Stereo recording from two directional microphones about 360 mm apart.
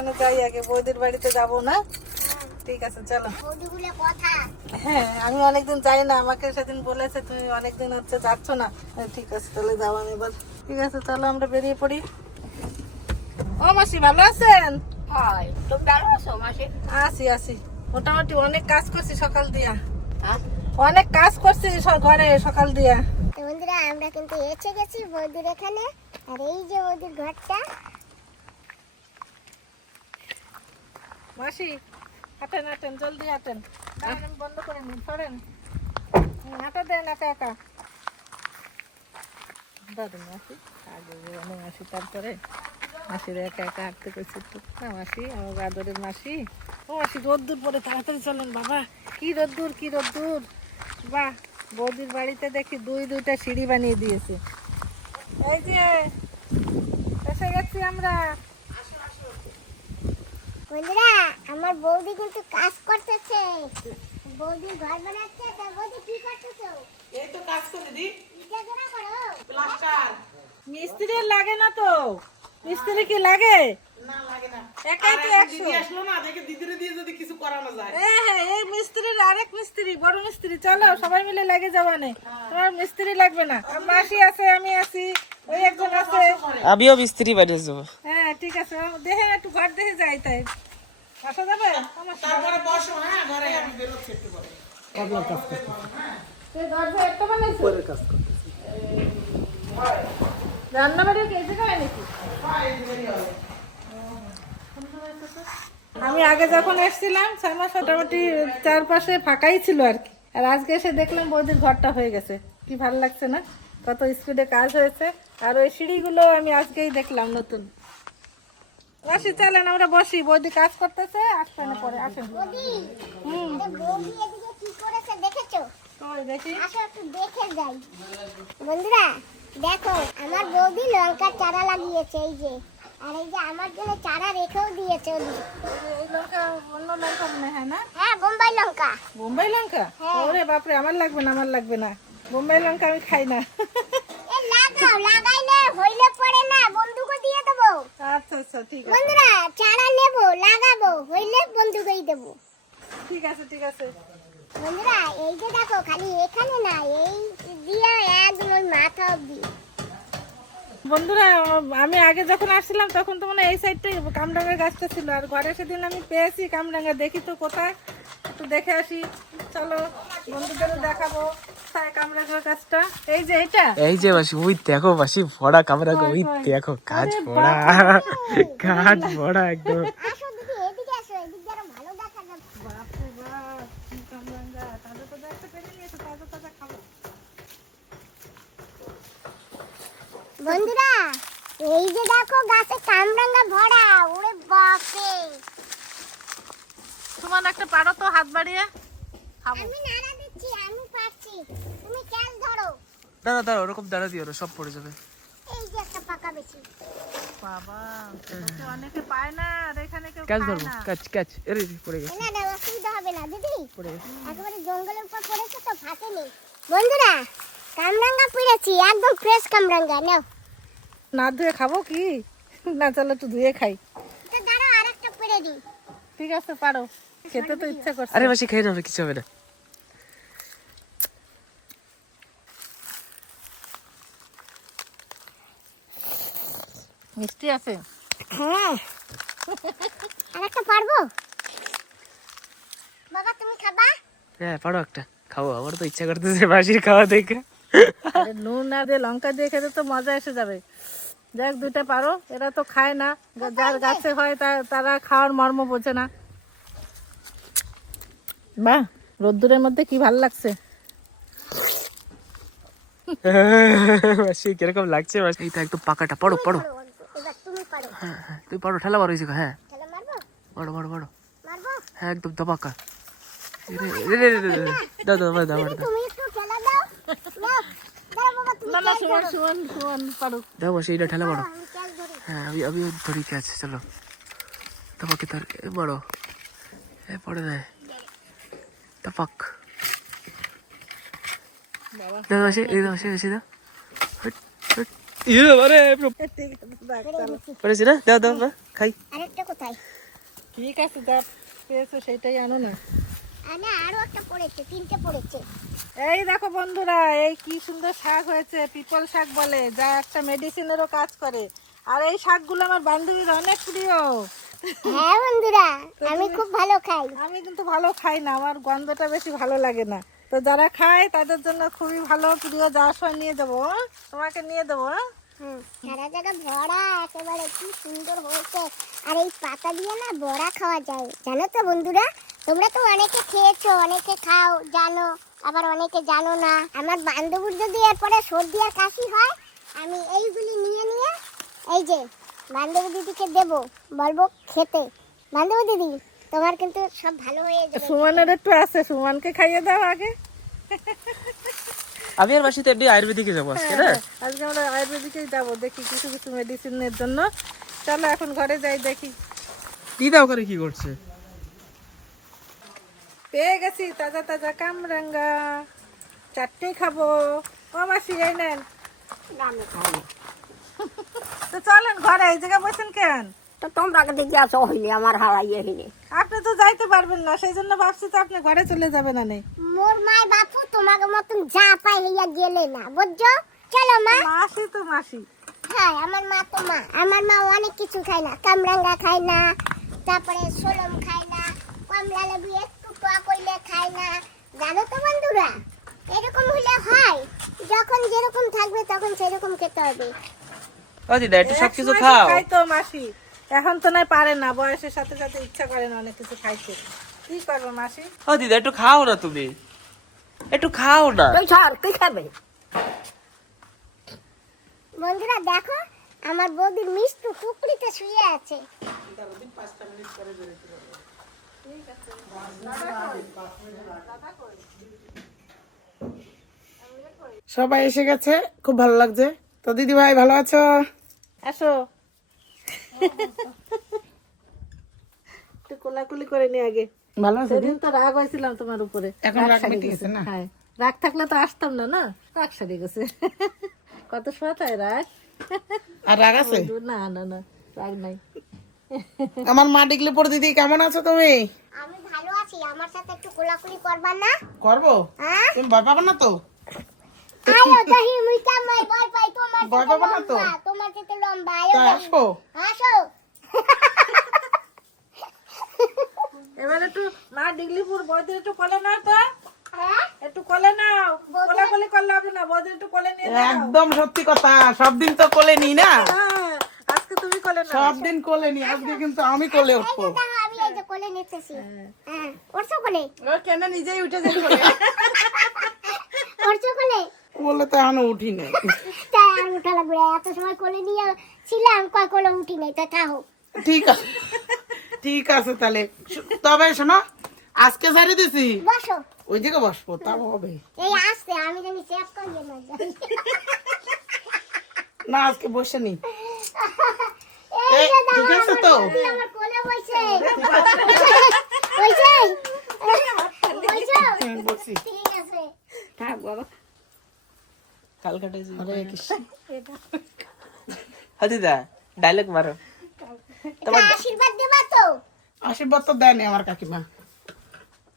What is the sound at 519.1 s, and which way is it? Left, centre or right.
Speech, centre.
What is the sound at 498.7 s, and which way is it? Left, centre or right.
A child's voice, centre.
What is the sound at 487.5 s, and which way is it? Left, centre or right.
Speech, centre.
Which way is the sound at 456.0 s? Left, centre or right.
Centre.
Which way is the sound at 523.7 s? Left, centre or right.
Centre.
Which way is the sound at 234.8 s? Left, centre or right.
Centre.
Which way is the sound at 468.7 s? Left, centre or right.
Centre.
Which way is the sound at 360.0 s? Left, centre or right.
Centre.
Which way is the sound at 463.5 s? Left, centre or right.
Centre.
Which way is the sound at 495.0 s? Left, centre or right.
Centre.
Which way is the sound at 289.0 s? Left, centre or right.
Centre.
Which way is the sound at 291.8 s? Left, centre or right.
Right.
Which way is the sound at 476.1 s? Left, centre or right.
Centre.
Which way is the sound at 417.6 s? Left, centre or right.
Centre.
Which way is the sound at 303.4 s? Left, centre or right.
Left.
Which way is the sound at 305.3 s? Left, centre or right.
Centre.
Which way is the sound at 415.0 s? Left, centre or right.
Centre.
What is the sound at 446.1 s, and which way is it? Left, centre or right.
A woman's voice, left.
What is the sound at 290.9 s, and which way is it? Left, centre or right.
Mechanisms, right.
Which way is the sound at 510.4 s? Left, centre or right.
Centre.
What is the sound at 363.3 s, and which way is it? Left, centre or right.
A child's voice, centre.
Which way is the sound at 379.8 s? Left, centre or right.
Right.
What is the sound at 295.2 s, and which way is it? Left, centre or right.
Speech, centre.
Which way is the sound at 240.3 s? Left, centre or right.
Centre.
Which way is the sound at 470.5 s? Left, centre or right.
Left.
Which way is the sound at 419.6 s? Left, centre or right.
Centre.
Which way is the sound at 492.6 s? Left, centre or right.
Centre.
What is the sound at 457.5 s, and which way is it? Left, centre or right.
A child's voice, centre.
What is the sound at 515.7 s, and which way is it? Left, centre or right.
Babbling, centre.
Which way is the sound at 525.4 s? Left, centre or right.
Left.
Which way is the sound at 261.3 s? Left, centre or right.
Centre.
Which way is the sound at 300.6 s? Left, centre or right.
Centre.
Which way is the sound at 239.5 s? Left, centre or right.
Centre.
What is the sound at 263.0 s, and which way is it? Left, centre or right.
Speech, centre.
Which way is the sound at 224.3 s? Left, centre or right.
Left.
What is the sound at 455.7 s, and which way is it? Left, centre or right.
Speech, centre.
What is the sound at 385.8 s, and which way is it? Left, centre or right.
A child's voice, centre.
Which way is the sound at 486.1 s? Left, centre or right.
Left.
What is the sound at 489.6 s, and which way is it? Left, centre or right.
A child's voice, centre.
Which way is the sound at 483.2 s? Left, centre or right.
Centre.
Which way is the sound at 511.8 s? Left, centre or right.
Centre.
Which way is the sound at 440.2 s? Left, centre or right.
Centre.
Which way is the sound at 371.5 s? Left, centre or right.
Centre.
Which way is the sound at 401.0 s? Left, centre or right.
Centre.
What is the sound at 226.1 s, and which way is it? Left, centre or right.
A child's voice, centre.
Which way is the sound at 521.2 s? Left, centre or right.
Centre.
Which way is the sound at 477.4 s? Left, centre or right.
Centre.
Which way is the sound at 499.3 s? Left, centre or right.
Centre.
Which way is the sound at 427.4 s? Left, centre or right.
Centre.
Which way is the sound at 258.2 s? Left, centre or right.
Centre.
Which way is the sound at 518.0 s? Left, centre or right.
Centre.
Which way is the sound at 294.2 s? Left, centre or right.
Centre.